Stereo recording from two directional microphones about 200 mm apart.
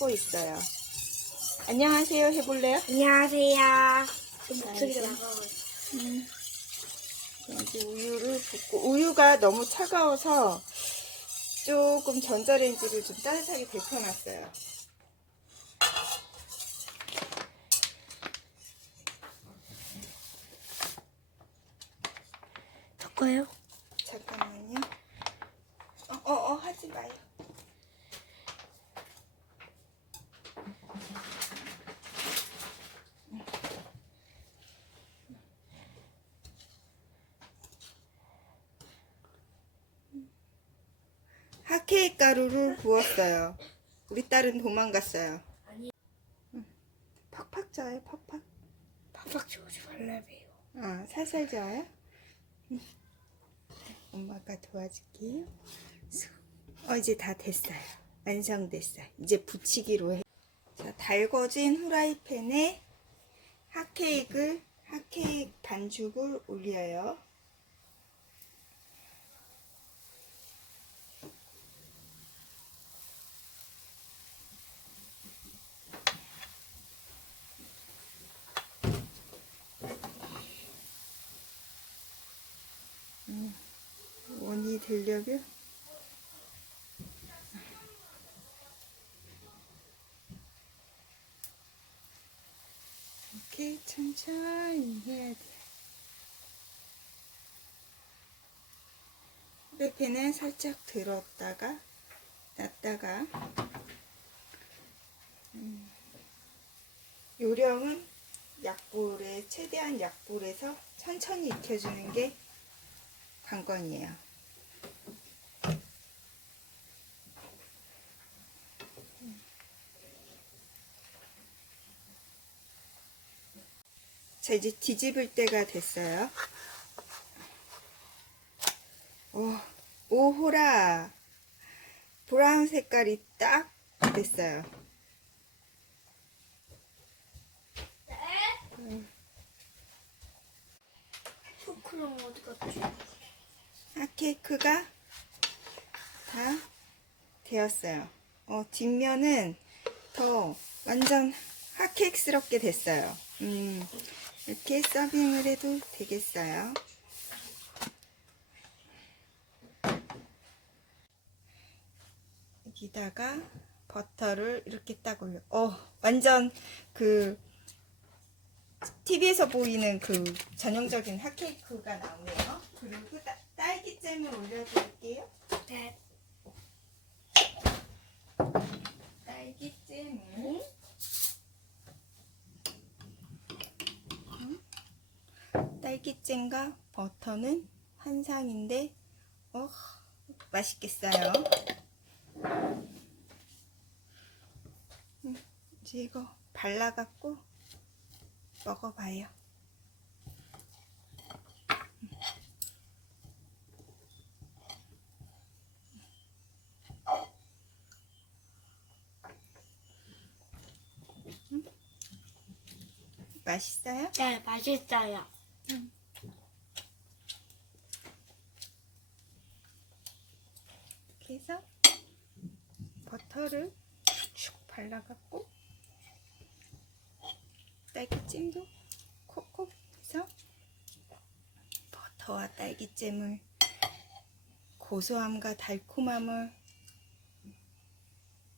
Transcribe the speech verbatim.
찾고 있어요. 안녕하세요 해볼래요? 안녕하세요. 목소리가 나가고 있어요. 음. 이제 우유를 붓고, 우유가 너무 차가워서 조금 전자레인지를 좀 따뜻하게 데펴놨어요. 섞어요? 잠깐만요. 어, 어, 어, 하지 마요. 핫케이크 가루를 부었어요. 우리 딸은 도망갔어요. 아니. 응. 팍팍 저어요, 팍팍. 팍팍 저어지 말라며요. 아, 살살 저어요? 응. 엄마가 도와줄게요. 어, 이제 다 됐어요. 완성됐어요. 이제 붙이기로 해. 자, 달궈진 후라이팬에 핫케이크를, 핫케이크 반죽을 올려요. 음, 원이 되려면 이렇게 천천히 해야 돼요. 후라이팬은 살짝 들었다가 놨다가 음, 요령은 약불에 최대한 약불에서 천천히 익혀주는 게 관건이에요. 자, 이제 뒤집을 때가 됐어요. 오, 오호라! 브라운 색깔이 딱 됐어요. 네? 초크랑 어디 갔지? 핫케이크가 다 되었어요. 어, 뒷면은 더 완전 핫케이크스럽게 됐어요. 음, 이렇게 서빙을 해도 되겠어요. 여기다가 버터를 이렇게 딱 올려. 어, 완전 그 티비에서 보이는 그 전형적인 핫케이크가 나오네요. 그리고 따, 딸기잼을 올려드릴게요. 네. 딸기잼을 음? 딸기잼과 버터는 환상인데 어, 맛있겠어요. 음, 이제 이거 발라갖고 먹어봐요. 음? 맛있어요? 네, 맛있어요. 음. 이렇게 해서 버터를 슉 발라갖고 딸기잼도 콕콕 해서 버터와 딸기잼을 고소함과 달콤함을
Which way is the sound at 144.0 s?
45° right (ahead or behind).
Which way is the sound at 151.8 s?
45° right (ahead or behind).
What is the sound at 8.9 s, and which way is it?
Speech, 25° right (ahead or behind).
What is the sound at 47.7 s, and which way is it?
Speech, 15° right (ahead or behind).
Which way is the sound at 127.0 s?
20° right (ahead or behind).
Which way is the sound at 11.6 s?
25° right (ahead or behind).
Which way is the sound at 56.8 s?
45° right (ahead or behind).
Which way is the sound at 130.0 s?
45° right (ahead or behind).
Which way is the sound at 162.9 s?
30° right (ahead or behind).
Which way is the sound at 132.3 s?
40° right (ahead or behind).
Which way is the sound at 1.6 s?
25° right (ahead or behind).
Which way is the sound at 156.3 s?
50° right (ahead or behind).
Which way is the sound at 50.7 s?
25° right (ahead or behind).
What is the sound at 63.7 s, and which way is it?
A child's voice, 55° right (ahead or behind).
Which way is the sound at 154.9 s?
50° right (ahead or behind).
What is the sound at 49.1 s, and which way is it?
A woman's voice, 45° right (ahead or behind).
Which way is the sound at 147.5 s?
50° right (ahead or behind).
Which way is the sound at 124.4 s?
45° right (ahead or behind).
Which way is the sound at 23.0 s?
60° right (ahead or behind).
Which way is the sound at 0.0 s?
20° right (ahead or behind).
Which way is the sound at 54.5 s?
45° right (ahead or behind).